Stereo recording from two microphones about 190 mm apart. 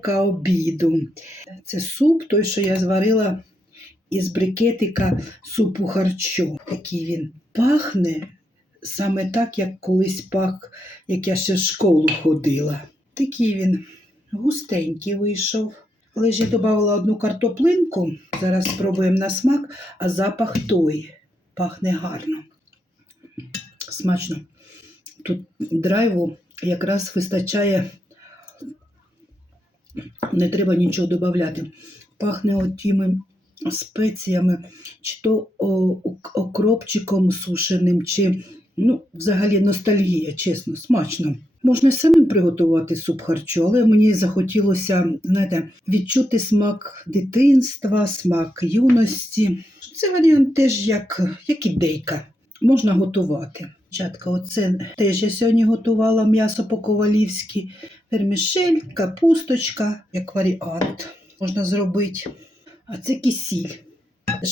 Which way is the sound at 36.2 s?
15° right (ahead or behind).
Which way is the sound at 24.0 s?
15° right (ahead or behind).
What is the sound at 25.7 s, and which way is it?
Speech, 15° right (ahead or behind).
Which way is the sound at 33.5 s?
15° right (ahead or behind).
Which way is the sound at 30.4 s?
15° right (ahead or behind).